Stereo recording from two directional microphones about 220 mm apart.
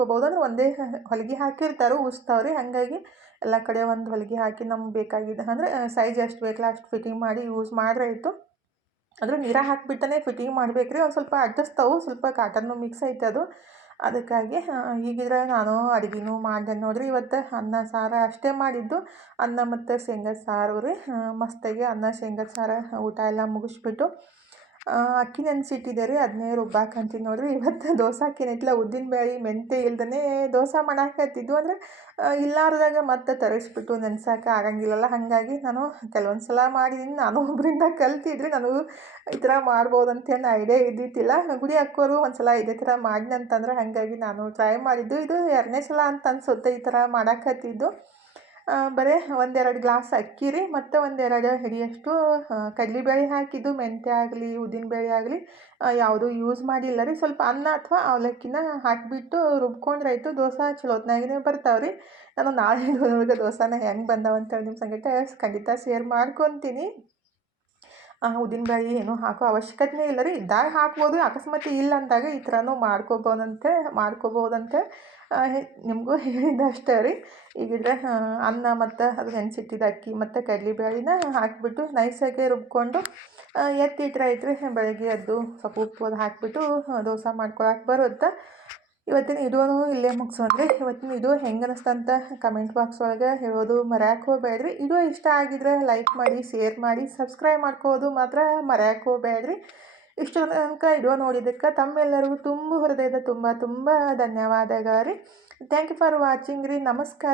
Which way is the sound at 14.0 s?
30° right (ahead or behind).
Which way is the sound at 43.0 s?
55° right (ahead or behind).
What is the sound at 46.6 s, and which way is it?
A woman's voice, 55° right (ahead or behind).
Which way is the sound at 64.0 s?
55° right (ahead or behind).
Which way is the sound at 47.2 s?
30° right (ahead or behind).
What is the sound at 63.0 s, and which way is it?
A woman's voice, 10° right (ahead or behind).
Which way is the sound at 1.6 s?
30° right (ahead or behind).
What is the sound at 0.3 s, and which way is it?
A woman's voice, 30° right (ahead or behind).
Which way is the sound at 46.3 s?
30° right (ahead or behind).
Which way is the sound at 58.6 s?
25° right (ahead or behind).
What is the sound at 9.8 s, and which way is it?
A woman's voice, 30° right (ahead or behind).